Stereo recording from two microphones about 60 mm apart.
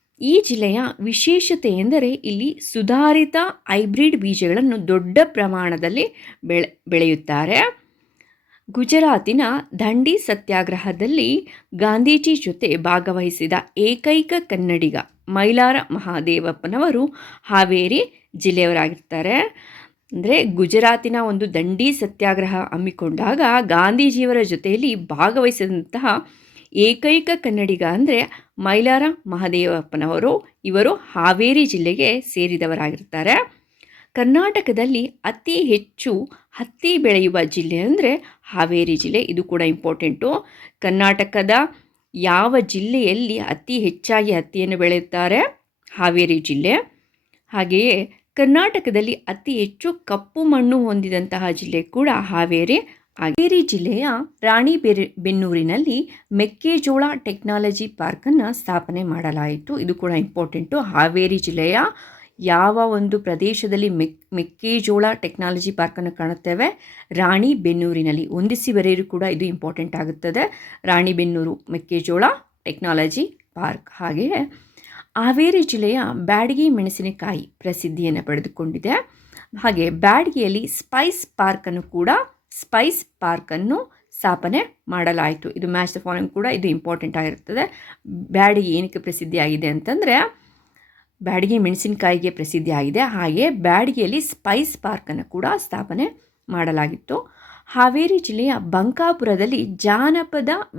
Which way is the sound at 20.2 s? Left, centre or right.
Left.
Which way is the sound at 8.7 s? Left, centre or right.
Left.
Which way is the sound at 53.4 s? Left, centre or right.
Left.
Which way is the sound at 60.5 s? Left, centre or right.
Left.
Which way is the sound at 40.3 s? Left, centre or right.
Left.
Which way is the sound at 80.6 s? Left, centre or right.
Left.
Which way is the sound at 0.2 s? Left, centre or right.
Left.